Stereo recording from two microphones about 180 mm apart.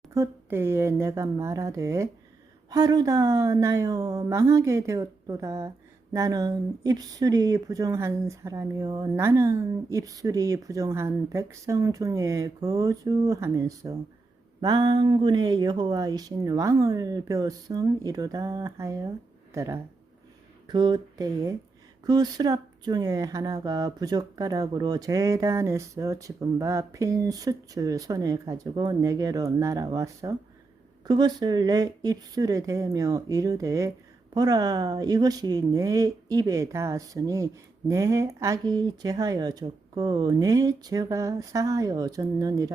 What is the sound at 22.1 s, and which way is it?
Speech, 20° right (ahead or behind).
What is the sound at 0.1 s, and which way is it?
Speech, 15° right (ahead or behind).